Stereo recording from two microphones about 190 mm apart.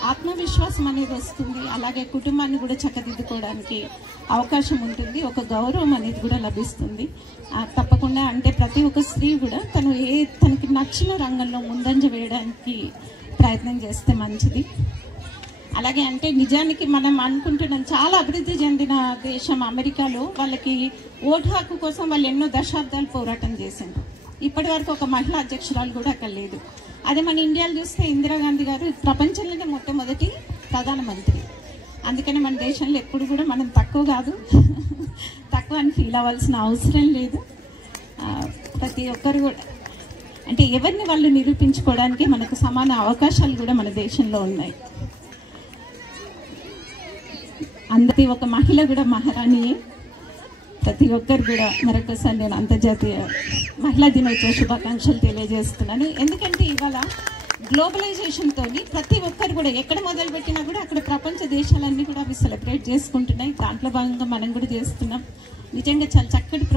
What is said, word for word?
ఆత్మవిశ్వాసం అనేది వస్తుంది. అలాగే కుటుంబాన్ని కూడా చక్కదిద్దుకోవడానికి అవకాశం ఉంటుంది. ఒక గౌరవం అనేది కూడా లభిస్తుంది తప్పకుండా. అంటే ప్రతి ఒక్క స్త్రీ కూడా తను ఏ తనకి నచ్చిన రంగంలో ముందంజ వేయడానికి ప్రయత్నం చేస్తే మంచిది. అలాగే అంటే నిజానికి మనం అనుకుంటున్నాం చాలా అభివృద్ధి చెందిన దేశం అమెరికాలో వాళ్ళకి ఓటు హక్కు కోసం వాళ్ళు ఎన్నో దశాబ్దాలు పోరాటం చేశారు. ఇప్పటి వరకు ఒక మహిళా అధ్యక్షురాలు కూడా అక్కడ లేదు. అదే మన ఇండియాలో చూస్తే ఇందిరాగాంధీ గారు ప్రపంచంలోనే మొట్టమొదటి ప్రధానమంత్రి. అందుకని మన దేశంలో ఎప్పుడు కూడా మనం తక్కువ కాదు, తక్కువ అని ఫీల్ అవ్వాల్సిన అవసరం లేదు. ప్రతి ఒక్కరు కూడా అంటే ఎవరిని వాళ్ళు నిరూపించుకోవడానికి మనకు సమాన అవకాశాలు కూడా మన దేశంలో ఉన్నాయి. అందరి ఒక మహిళ కూడా మహారాణియే. ప్రతి ఒక్కరు కూడా మరొకసారి నేను అంతర్జాతీయ మహిళా దినోత్సవ శుభాకాంక్షలు తెలియజేస్తున్నాను. ఎందుకంటే ఇవాళ గ్లోబలైజేషన్తో ప్రతి ఒక్కరు కూడా ఎక్కడ మొదలుపెట్టినా కూడా అక్కడ ప్రపంచ దేశాలన్నీ కూడా అవి సెలబ్రేట్ చేసుకుంటున్నాయి. దాంట్లో భాగంగా మనం కూడా చేస్తున్నాం. నిజంగా చాలా చక్కటి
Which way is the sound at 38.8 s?
20° left (ahead or behind).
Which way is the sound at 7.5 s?
25° left (ahead or behind).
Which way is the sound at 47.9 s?
25° left (ahead or behind).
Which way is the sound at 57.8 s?
25° left (ahead or behind).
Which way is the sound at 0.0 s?
20° left (ahead or behind).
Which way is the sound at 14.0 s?
20° left (ahead or behind).